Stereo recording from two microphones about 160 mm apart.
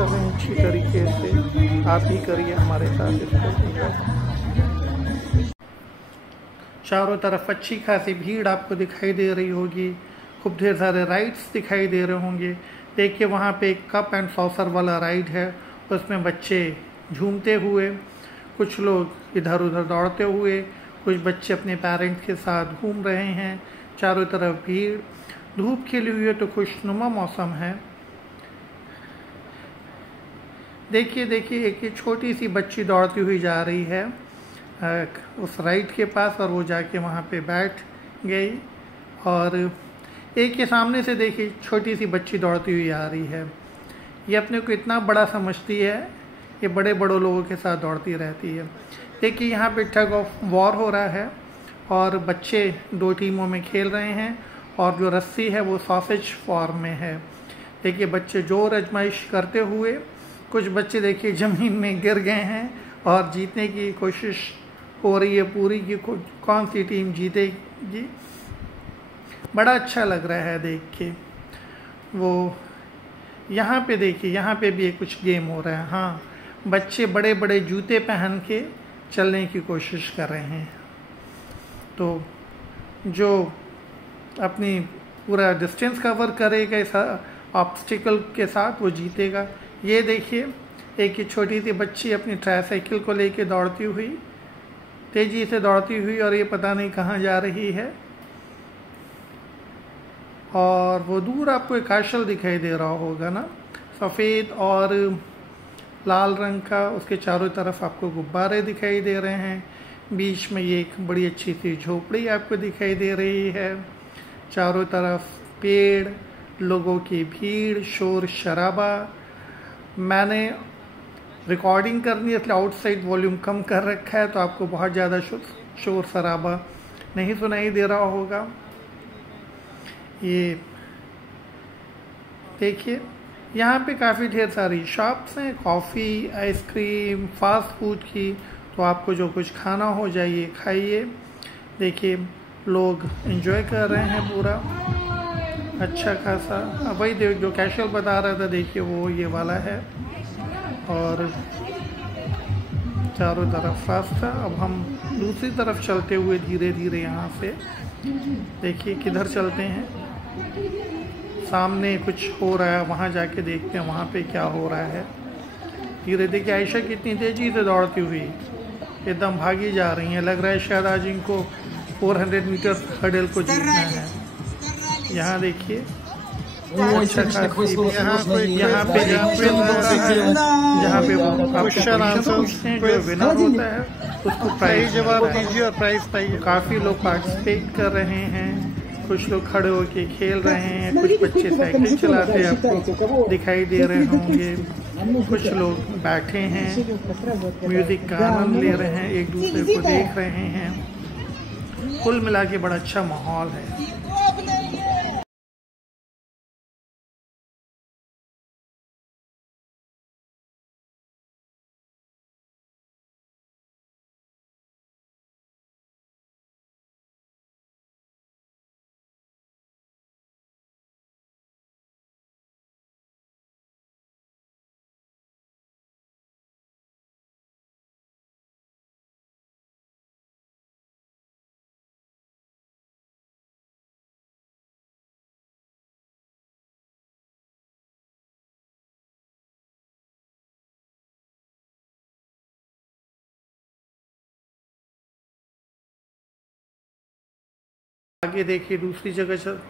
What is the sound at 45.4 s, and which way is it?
Speech, 10° left (ahead or behind).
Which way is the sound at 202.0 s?
Centre (ahead or behind).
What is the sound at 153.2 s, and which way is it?
Speech, centre (ahead or behind).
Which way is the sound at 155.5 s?
5° left (ahead or behind).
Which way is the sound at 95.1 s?
10° left (ahead or behind).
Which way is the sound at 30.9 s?
10° left (ahead or behind).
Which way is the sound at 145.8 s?
5° left (ahead or behind).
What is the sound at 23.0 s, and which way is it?
Speech, 10° left (ahead or behind).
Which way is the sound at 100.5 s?
10° left (ahead or behind).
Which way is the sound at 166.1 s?
5° left (ahead or behind).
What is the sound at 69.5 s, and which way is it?
Speech, 5° left (ahead or behind).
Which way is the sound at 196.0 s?
5° left (ahead or behind).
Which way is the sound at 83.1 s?
10° left (ahead or behind).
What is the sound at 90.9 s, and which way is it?
Speech, 10° left (ahead or behind).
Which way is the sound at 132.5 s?
10° left (ahead or behind).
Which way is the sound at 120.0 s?
5° left (ahead or behind).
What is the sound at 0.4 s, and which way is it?
Music, centre (ahead or behind).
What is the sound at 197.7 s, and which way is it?
Speech, 5° left (ahead or behind).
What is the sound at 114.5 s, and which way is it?
Speech, 10° left (ahead or behind).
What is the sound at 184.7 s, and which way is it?
Speech, 10° left (ahead or behind).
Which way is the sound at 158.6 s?
5° left (ahead or behind).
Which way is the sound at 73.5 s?
5° left (ahead or behind).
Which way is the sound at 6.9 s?
Centre (ahead or behind).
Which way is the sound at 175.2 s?
5° left (ahead or behind).